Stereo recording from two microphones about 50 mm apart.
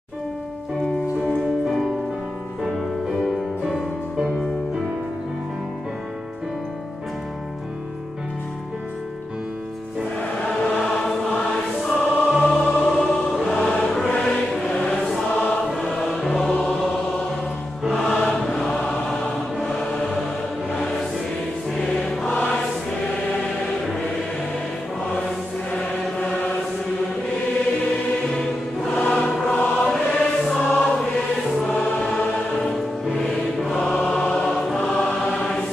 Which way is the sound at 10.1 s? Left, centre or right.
Left.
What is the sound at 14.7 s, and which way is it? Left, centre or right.
Choir, centre.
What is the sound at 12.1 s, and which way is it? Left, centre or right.
Music, left.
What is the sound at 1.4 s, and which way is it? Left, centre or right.
Music, centre.